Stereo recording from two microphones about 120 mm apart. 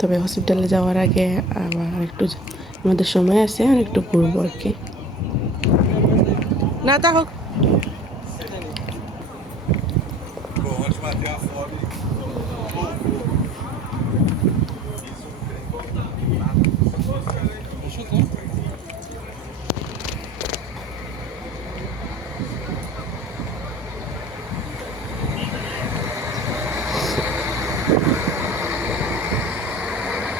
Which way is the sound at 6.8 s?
35° right (ahead or behind).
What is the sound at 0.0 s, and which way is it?
Speech, centre (ahead or behind).